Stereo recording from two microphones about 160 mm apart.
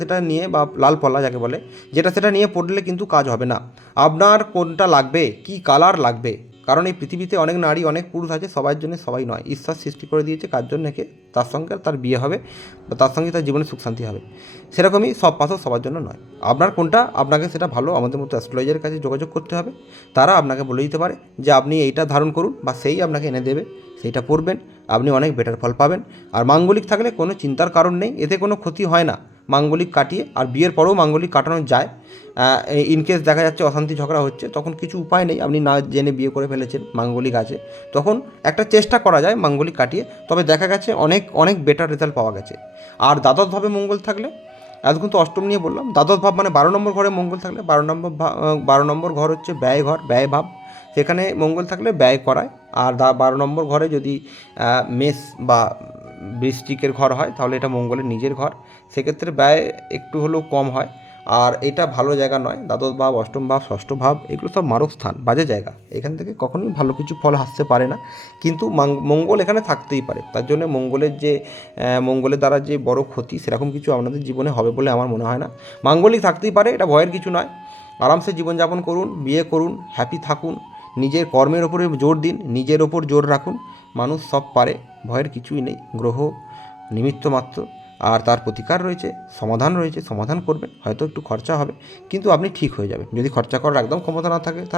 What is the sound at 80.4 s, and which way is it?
Music, 5° left (ahead or behind).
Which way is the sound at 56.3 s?
10° left (ahead or behind).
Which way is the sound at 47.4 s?
20° left (ahead or behind).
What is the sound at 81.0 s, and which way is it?
Speech, 20° left (ahead or behind).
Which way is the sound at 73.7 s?
20° left (ahead or behind).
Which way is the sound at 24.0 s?
20° left (ahead or behind).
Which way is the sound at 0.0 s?
20° left (ahead or behind).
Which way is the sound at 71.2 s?
15° left (ahead or behind).